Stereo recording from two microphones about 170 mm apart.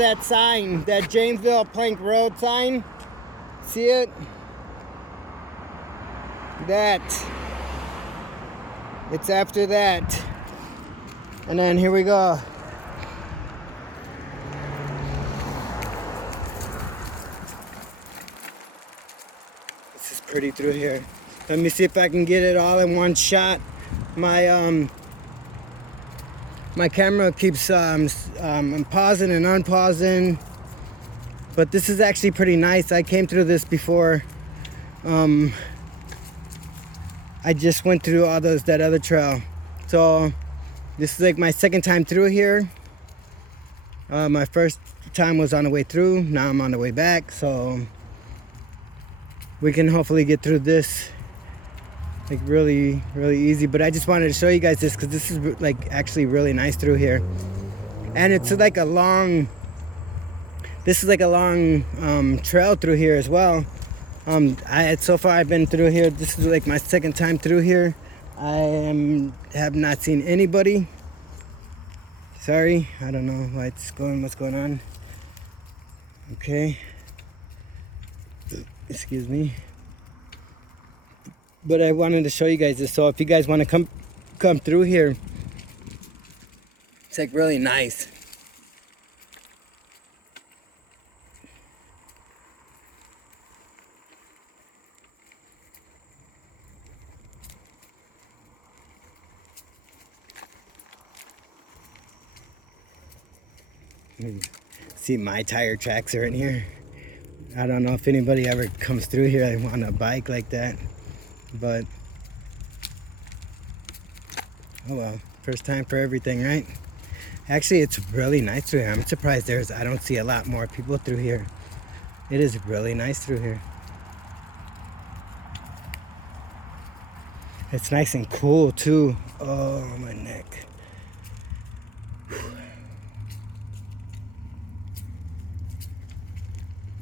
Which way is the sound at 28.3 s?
50° right (ahead or behind).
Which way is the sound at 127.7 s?
45° right (ahead or behind).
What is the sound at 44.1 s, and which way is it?
Speech, 60° right (ahead or behind).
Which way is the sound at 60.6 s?
55° right (ahead or behind).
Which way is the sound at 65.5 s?
55° right (ahead or behind).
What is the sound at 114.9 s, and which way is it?
Speech, 55° right (ahead or behind).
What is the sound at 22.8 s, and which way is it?
Speech, 55° right (ahead or behind).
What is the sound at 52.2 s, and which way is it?
Speech, 55° right (ahead or behind).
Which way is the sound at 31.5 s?
60° right (ahead or behind).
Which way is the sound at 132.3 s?
55° right (ahead or behind).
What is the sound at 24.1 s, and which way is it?
Speech, 55° right (ahead or behind).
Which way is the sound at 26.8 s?
55° right (ahead or behind).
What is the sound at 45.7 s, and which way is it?
Speech, 55° right (ahead or behind).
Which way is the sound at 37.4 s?
45° right (ahead or behind).